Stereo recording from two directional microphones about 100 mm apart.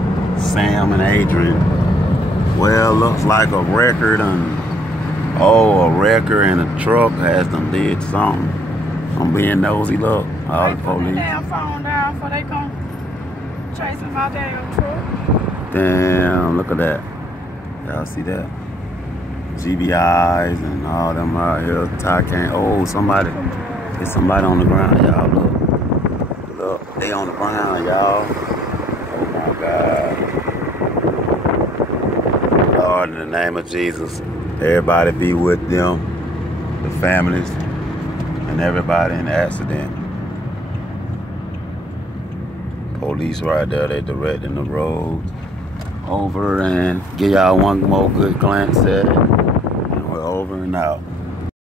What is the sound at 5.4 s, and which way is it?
Speech, 5° left (ahead or behind).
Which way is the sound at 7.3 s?
5° left (ahead or behind).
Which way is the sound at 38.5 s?
5° left (ahead or behind).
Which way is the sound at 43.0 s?
5° left (ahead or behind).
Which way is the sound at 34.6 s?
15° left (ahead or behind).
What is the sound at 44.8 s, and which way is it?
Speech, 25° left (ahead or behind).